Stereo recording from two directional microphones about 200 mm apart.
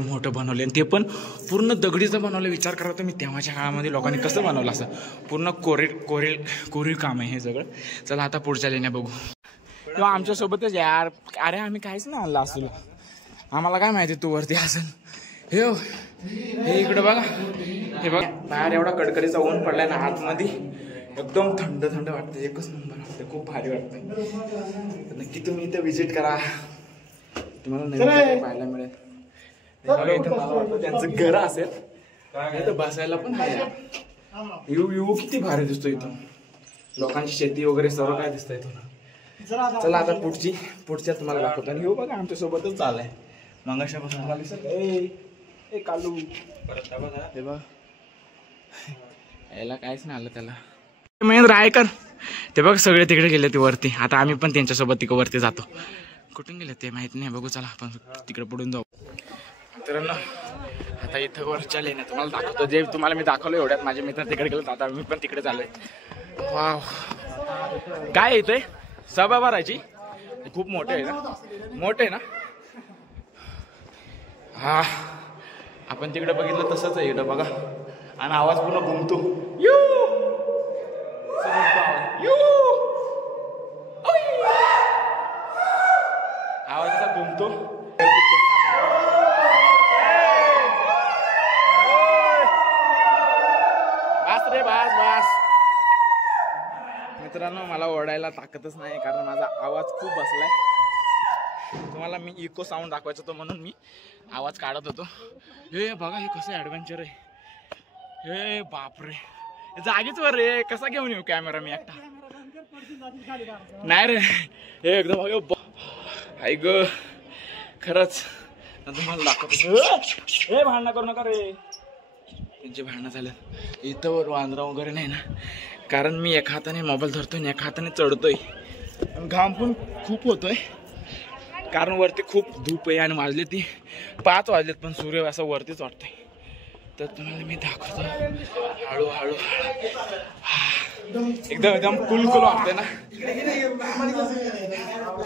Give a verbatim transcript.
मोठं बनवले आणि ते पण पूर्ण दगडीचं बनवलं. विचार करा तुम्ही तेव्हाच्या काळामध्ये लोकांनी कसं बनवलं असं. पूर्ण कोरे कोरे कोरीव काम आहे हे सगळं. चला आता पुढच्या लेण्या बघू. किंवा आमच्यासोबतच यार. अरे आम्ही काहीच नाही आणलं असलं. आम्हाला काय माहिती तू वरती असेल. हे हे इकडं बघा. हे बघा बाहेर एवढा कडकडीचा ऊन पडलाय ना आतमध्ये एकदम थंड थंड वाटतं. एकच नंबर वाटतं. खूप भारी वाटतं. नक्की तुम्ही इथं व्हिजिट करा. तुम्हाला नवीन पाहायला मिळेल. त्यांचं घर असेल इथं बसायला पण आहे. व्यू व्यू किती भारी दिसतो इथून. लोकांची शेती वगैरे सर्व काय दिसतं इथून. चला आता पुढची पुढच्या तुम्हाला दाखवतो. आणि येऊ बघा आमच्यासोबतच चाललाय मंगाशापासून. मला दिसत ए कालू हे बघ याला काहीच नाही आलं त्याला. महेंद्र रायकर ते बघ सगळे तिकडे गेले ते वरती. आता आम्ही पण त्यांच्यासोबत तिकडे वरती जातो. कुठून गेले ते माहित नाही. बघू चला आपण तिकडे पुढून जाऊ. मित्रांनो आता इथं वरच्या लेण्या तुम्हाला दाखवतो. जे तुम्हाला मी दाखवलं एवढ्यात माझे मित्र तिकडे गेलो. आता मी पण तिकडे चाललोय. वाव काय येतंय सभा भरायची. खूप मोठे आहे ना. मोठे आहे ना. हा आपण तिकडे बघितलं तसंच आहे इकडं बघा. आणि आवाज पूर्ण घुमतो. यू यू आवाज असा घुमतो. बास रे बास बास. मित्रांनो मला ओरडायला ताकदच नाही कारण माझा आवाज खूप बसलाय. तुम्हाला मी इको साऊंड दाखवायचा होतो म्हणून मी आवाज काढत होतो. हे बघा हे कसं ॲडव्हेंचर आहे. हे बापरे जागीच वर रे. कसा घेऊन येऊ कॅमेरा मी एकटा. नाही रे हे एकदम आई ग खरंच तुम्हाला दाखवतो. हे भांडणं करू नका रे. त्यांची भांडणं झालं. इथं वर वांद्रा वगैरे नाही ना कारण मी एका हाताने मोबाईल धरतोय आणि एका हाताने चढतोय. घाम पण खूप होतोय कारण वरती खूप धूप आहे. आणि वाजले ती पाच वाजलेत पण सूर्य असं वरतीच वाटतंय. तर तुम्हाला मी दाखवतो हळूहळू. एकदम एकदम कुल कुल वाटतंय ना.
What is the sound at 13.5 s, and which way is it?
A man's voice, 20° left (ahead or behind).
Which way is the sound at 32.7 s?
Centre (ahead or behind).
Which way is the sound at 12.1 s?
20° left (ahead or behind).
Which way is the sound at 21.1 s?
5° left (ahead or behind).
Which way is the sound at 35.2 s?
5° left (ahead or behind).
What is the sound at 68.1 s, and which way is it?
A man's voice, 5° left (ahead or behind).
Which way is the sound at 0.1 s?
5° left (ahead or behind).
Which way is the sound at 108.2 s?
10° left (ahead or behind).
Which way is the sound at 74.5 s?
5° left (ahead or behind).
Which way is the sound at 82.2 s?
Centre (ahead or behind).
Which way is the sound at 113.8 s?
10° left (ahead or behind).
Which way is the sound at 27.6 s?
5° left (ahead or behind).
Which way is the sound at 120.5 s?
35° right (ahead or behind).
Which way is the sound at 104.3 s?
5° left (ahead or behind).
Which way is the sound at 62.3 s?
5° left (ahead or behind).